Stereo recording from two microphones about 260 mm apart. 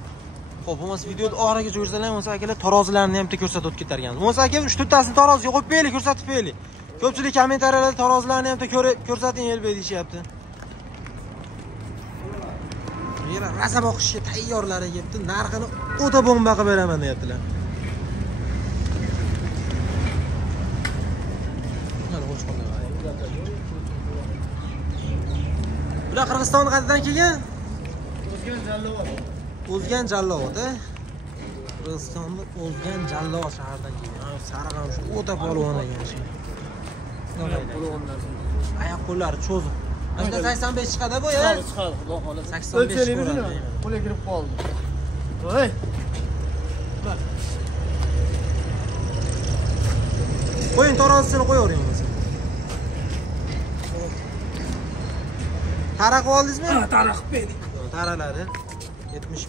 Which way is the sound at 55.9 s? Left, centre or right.
Centre.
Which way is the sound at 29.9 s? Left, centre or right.
Centre.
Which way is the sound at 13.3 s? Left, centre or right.
Centre.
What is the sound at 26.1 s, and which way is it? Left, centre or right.
A man's voice, centre.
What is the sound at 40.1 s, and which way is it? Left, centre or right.
Speech, centre.